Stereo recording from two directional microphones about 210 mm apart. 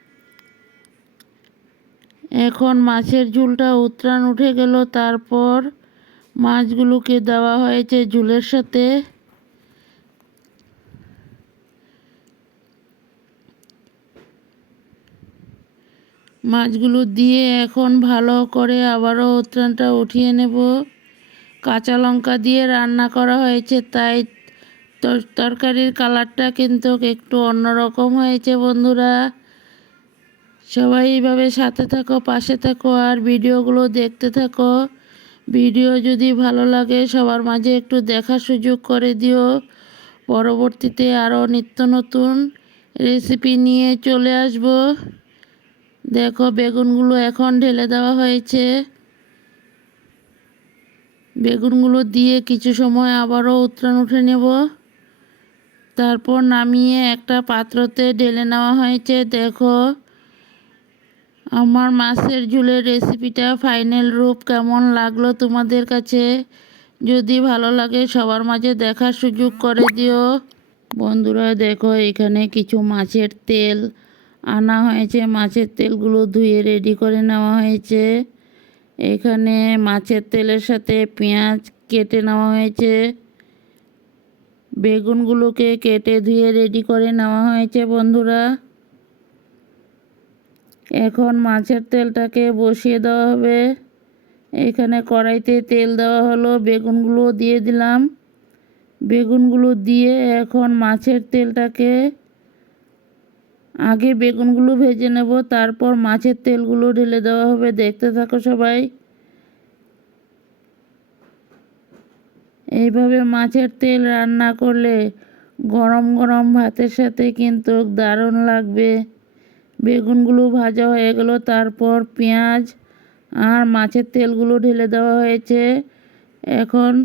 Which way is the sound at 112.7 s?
30° right (ahead or behind).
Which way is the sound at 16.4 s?
25° right (ahead or behind).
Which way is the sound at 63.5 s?
30° right (ahead or behind).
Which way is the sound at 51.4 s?
30° right (ahead or behind).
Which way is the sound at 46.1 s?
25° right (ahead or behind).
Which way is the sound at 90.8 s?
35° right (ahead or behind).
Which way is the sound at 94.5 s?
30° right (ahead or behind).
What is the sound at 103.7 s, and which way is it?
Speech, 30° right (ahead or behind).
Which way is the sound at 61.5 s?
35° right (ahead or behind).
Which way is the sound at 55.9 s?
35° right (ahead or behind).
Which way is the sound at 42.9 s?
25° right (ahead or behind).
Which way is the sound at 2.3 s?
30° right (ahead or behind).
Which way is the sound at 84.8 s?
40° right (ahead or behind).